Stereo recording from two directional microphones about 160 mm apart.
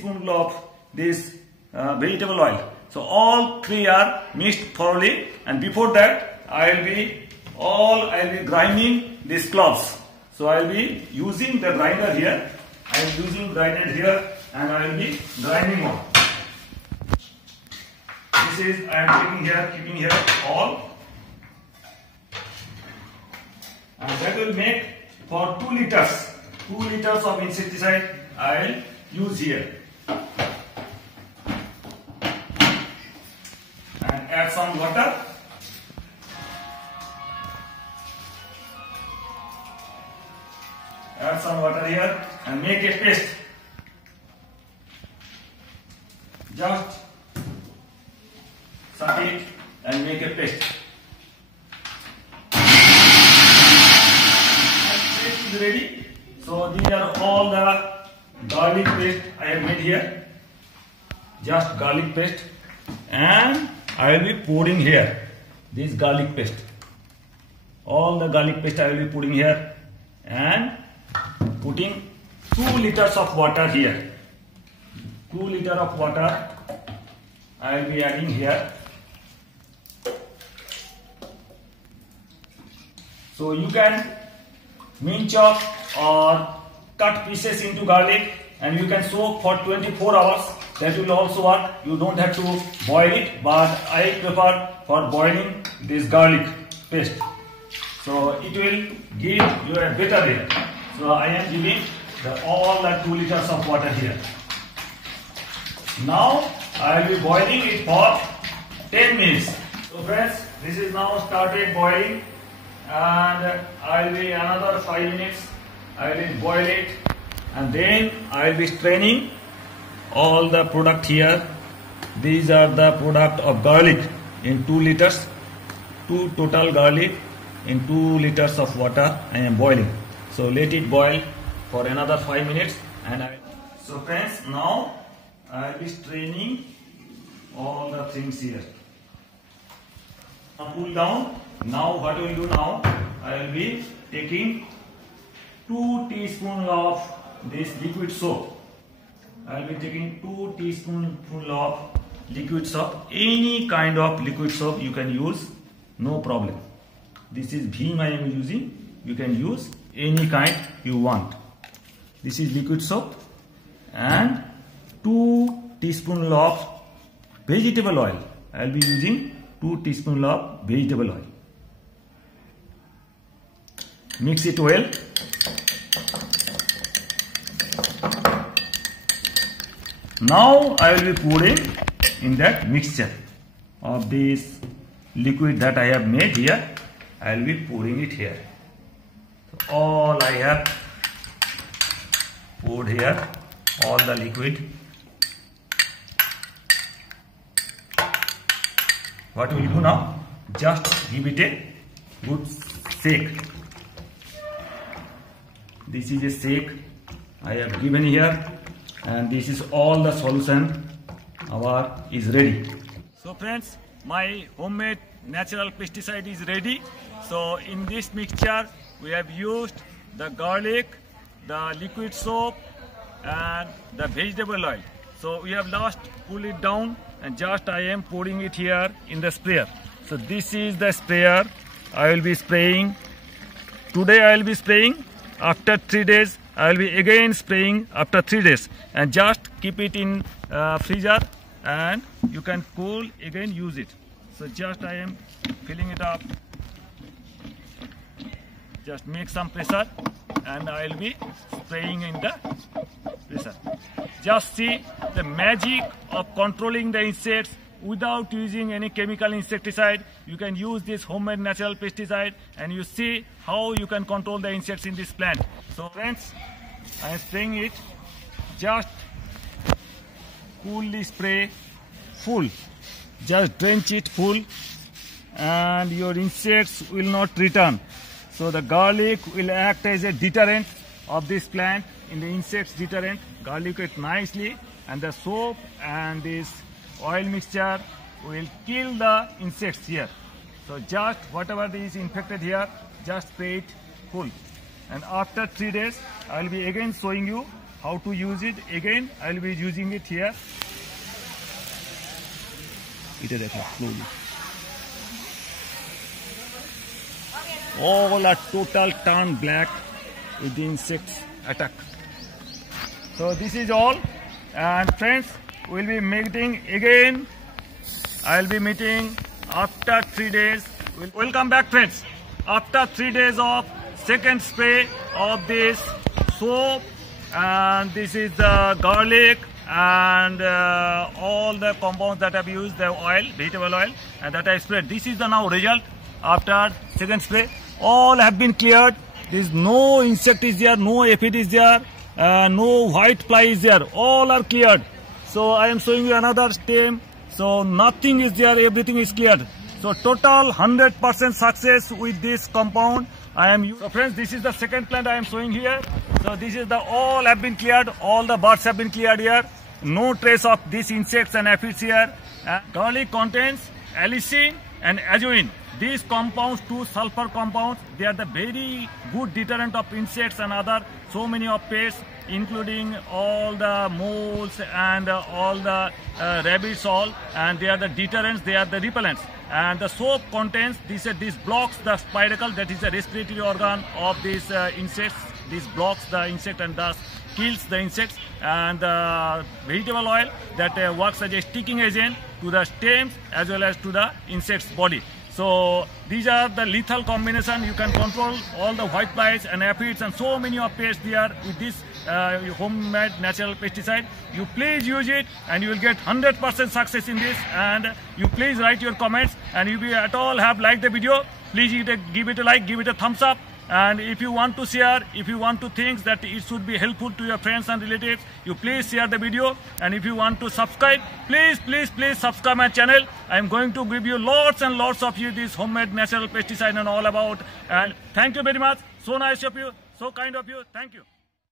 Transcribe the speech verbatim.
teaspoon of this uh, vegetable oil. So all three are mixed thoroughly, and before that I will be all I will be grinding these cloves. So I will be using the grinder here. I am using grinder here, and I will be grinding on. This is I am taking here, keeping here all, and that will make for two liters. Two liters of insecticide I will use here, and add some water. Add some water here and make a paste. Just suck it and make a paste. And paste is ready. So these are all the garlic paste I have made here. Just garlic paste, and I will be pouring here this garlic paste. All the garlic paste I will be putting here, and putting two liters of water here. Two liter of water I will be adding here. So you can mince chop or cut pieces into garlic, and you can soak for twenty-four hours. That will also work. You don't have to boil it, but I prefer for boiling this garlic paste. So it will give you a better way. So I am giving the, all the two liters of water here. Now I will be boiling it for ten minutes. So friends, this is now started boiling, and I will be another five minutes. I will boil it, and then I will be straining all the product here. These are the product of garlic in two liters. Two total garlic in two liters of water I am boiling. So let it boil for another five minutes, and I so friends, now I will be straining all the things here. Now pull down. Now what we will do now? I will be taking two teaspoons of this liquid soap. I will be taking two teaspoons of liquid soap. Any kind of liquid soap you can use, no problem. This is Vim I am using. You can use any kind you want. This is liquid soap, and two teaspoons of vegetable oil. I will be using two teaspoons of vegetable oil. Mix it well. Now I will be pouring in that mixture of this liquid that I have made here. I will be pouring it here. So all I have poured here, all the liquid. What we will do now? Just give it a good shake. This is a shake I have given here, and this is all the solution our is ready. So friends, my homemade natural pesticide is ready. So in this mixture we have used the garlic, the liquid soap, and the vegetable oil. So we have last pull it down, and just I am pouring it here in the sprayer. So this is the sprayer I will be spraying Today I will be spraying. After three days I will be again spraying after three days, and just keep it in uh, freezer, and you can cool again use it. So just I am filling it up. Just make some pressure and I will be spraying in the pressure. Just see the magic of controlling the insects without using any chemical insecticide. You can use this homemade natural pesticide and you see how you can control the insects in this plant. So friends, I am spraying it. Just coolly spray full. Just drench it full and your insects will not return. So the garlic will act as a deterrent of this plant, in the insects deterrent. Garlic it nicely, and the soap and this oil mixture will kill the insects here. So just whatever is infected here, just spray it full. And after three days, I will be again showing you how to use it. Again, I will be using it here. Slowly. All are total turn black with the insects attack. So this is all, and friends, we will be meeting again. I will be meeting after three days. Welcome back friends. After three days of second spray of this soap, and this is the garlic and uh, all the compounds that I have used, the oil, vegetable oil, and that I sprayed. This is the now result after second spray. All have been cleared. There is no insect is there, no aphid is there, uh, no white fly is there. All are cleared. So I am showing you another stem. So nothing is there, everything is cleared. So total one hundred percent success with this compound. I am. So friends, this is the second plant I am showing here. So this is the all have been cleared. All the birds have been cleared here. No trace of these insects and aphids here. Uh, garlic contains allicin and azoine. These compounds, two sulfur compounds, they are the very good deterrent of insects and other so many of pests, including all the moles and uh, all the uh, rabbits all, and they are the deterrents, they are the repellents. And the soap contains, this, uh, this blocks the spiracle, that is the respiratory organ of these uh, insects. This blocks the insect and thus kills the insects. And the vegetable oil that uh, works as a sticking agent to the stems as well as to the insect's body. So these are the lethal combination. You can control all the white flies and aphids and so many of pests there with this uh, homemade natural pesticide. You please use it and you will get one hundred percent success in this. And you please write your comments, and if you at all have liked the video, please give it a like, give it a thumbs up. And if you want to share, if you want to think that it should be helpful to your friends and relatives, you please share the video. And if you want to subscribe, please, please, please subscribe my channel. I am going to give you lots and lots of you this homemade natural pesticide and all about. And thank you very much. So nice of you, so kind of you. Thank you.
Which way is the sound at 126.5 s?
60° left (ahead or behind).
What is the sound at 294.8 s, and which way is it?
A man's voice, 10° left (ahead or behind).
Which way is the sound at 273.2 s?
40° left (ahead or behind).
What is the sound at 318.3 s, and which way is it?
A man's voice, 5° right (ahead or behind).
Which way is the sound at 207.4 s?
30° left (ahead or behind).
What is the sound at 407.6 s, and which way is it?
Basketball bounce, centre (ahead or behind).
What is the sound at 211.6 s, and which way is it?
Speech, 35° left (ahead or behind).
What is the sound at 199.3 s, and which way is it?
A man's voice, 5° right (ahead or behind).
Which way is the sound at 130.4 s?
50° left (ahead or behind).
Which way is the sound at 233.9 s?
5° left (ahead or behind).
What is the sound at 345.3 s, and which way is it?
Speech, 15° right (ahead or behind).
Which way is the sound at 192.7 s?
Centre (ahead or behind).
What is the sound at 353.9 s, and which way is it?
Speech, centre (ahead or behind).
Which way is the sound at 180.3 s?
10° left (ahead or behind).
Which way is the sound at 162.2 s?
25° left (ahead or behind).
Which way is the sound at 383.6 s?
Centre (ahead or behind).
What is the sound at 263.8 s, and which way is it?
Speech, 5° right (ahead or behind).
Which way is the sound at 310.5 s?
40° left (ahead or behind).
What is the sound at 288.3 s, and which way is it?
A man's voice, 5° left (ahead or behind).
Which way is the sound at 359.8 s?
15° left (ahead or behind).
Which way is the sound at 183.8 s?
10° left (ahead or behind).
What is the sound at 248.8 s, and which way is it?
Speech, 5° right (ahead or behind).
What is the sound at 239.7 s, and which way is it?
Speech, 5° right (ahead or behind).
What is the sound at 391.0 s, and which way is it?
Speech, 35° right (ahead or behind).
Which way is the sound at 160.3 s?
10° left (ahead or behind).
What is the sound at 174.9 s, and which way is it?
Cutlery, 10° right (ahead or behind).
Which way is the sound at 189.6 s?
Centre (ahead or behind).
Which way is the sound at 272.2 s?
25° left (ahead or behind).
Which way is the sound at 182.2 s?
15° left (ahead or behind).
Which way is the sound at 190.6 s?
20° right (ahead or behind).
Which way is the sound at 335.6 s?
10° right (ahead or behind).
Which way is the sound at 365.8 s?
5° left (ahead or behind).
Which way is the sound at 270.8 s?
15° left (ahead or behind).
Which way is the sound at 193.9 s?
15° right (ahead or behind).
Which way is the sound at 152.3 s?
Centre (ahead or behind).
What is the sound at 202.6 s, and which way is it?
Drip, 20° right (ahead or behind).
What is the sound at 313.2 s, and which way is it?
A man's voice, 5° left (ahead or behind).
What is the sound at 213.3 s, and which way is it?
A man's voice, centre (ahead or behind).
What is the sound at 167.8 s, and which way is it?
A man's voice, 20° left (ahead or behind).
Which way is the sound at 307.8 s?
55° left (ahead or behind).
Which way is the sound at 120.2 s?
50° left (ahead or behind).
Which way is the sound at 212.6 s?
20° right (ahead or behind).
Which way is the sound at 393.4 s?
30° right (ahead or behind).